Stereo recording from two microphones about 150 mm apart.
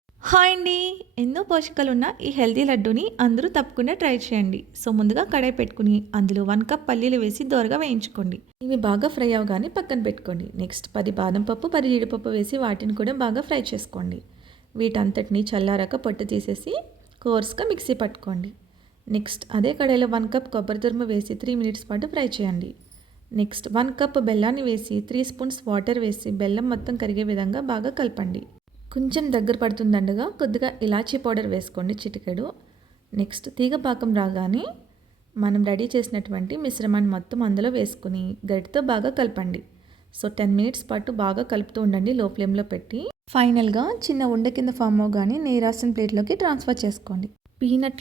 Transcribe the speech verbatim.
Hi అండి! ఎన్నో పోషకాలున్న ఈ హెల్తీ లడ్డూని అందరూ తప్పకుండా ట్రై చేయండి. సో ముందుగా కడాయి పెట్టుకుని అందులో వన్ కప్ పల్లీలు వేసి దోరగా వేయించుకోండి. ఇవి బాగా ఫ్రై అవగానే పక్కన పెట్టుకోండి. నెక్స్ట్ పది బాదం పప్పు, పది జీడిపప్పు వేసి వాటిని కూడా బాగా ఫ్రై చేసుకోండి. వీటంతటిని చల్లారాక పొట్టు తీసేసి కోర్స్గా మిక్సీ పట్టుకోండి. నెక్స్ట్ అదే కడాయిలో వన్ కప్ కొబ్బరి తురుము వేసి త్రీ మినిట్స్ పాటు ఫ్రై చేయండి. నెక్స్ట్ వన్ కప్ బెల్లాన్ని వేసి త్రీ స్పూన్స్ వాటర్ వేసి బెల్లం మొత్తం కరిగే విధంగా బాగా కలపండి. కొంచెం దగ్గర పడుతుందండగా కొద్దిగా ఇలాచీ పౌడర్ వేసుకోండి, చిటికెడు. నెక్స్ట్ తీగ పాకం రాగానే మనం రెడీ చేసినటువంటి మిశ్రమాన్ని మొత్తం అందులో వేసుకుని గరిటతో బాగా కలపండి. సో టెన్ మినిట్స్ పాటు బాగా కలుపుతూ ఉండండి లో ఫ్లేమ్లో పెట్టి. ఫైనల్గా చిన్న ఉండ కింద ఫామ్ అవగానే నెయ్యి రాసిన ప్లేట్లోకి ట్రాన్స్ఫర్ చేసుకోండి. పీనట్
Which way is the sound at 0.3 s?
60° right (ahead or behind).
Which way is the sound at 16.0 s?
35° right (ahead or behind).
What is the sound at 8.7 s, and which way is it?
A woman's voice, 35° right (ahead or behind).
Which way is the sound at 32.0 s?
35° right (ahead or behind).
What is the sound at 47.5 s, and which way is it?
A woman's voice, 40° right (ahead or behind).